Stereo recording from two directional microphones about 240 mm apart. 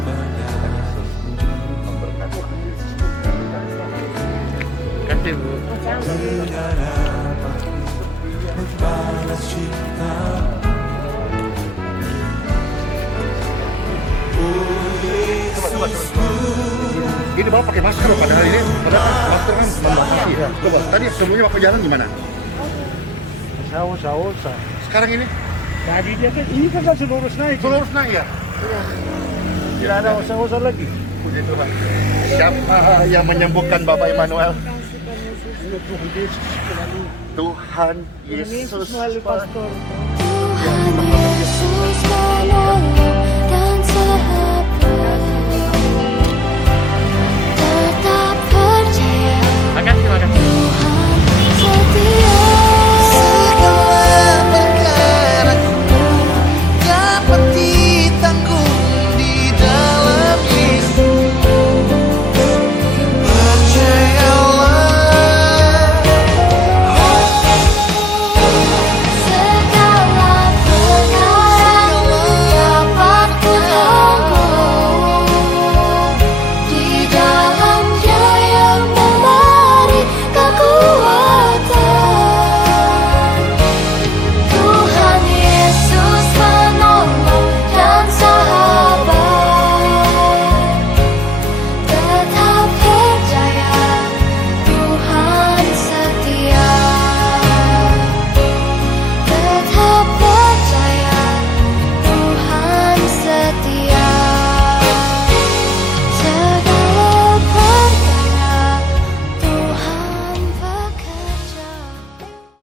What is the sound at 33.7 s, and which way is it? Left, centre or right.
A man's voice, centre.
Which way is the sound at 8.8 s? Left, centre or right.
Centre.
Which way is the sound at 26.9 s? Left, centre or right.
Left.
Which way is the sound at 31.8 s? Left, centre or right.
Right.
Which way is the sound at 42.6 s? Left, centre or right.
Centre.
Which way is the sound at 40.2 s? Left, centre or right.
Centre.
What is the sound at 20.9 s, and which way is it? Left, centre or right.
Speech, right.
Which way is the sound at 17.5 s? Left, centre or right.
Right.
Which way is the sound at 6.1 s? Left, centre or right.
Centre.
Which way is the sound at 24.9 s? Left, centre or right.
Right.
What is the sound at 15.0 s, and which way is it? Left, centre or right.
Music, centre.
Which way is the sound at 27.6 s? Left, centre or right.
Right.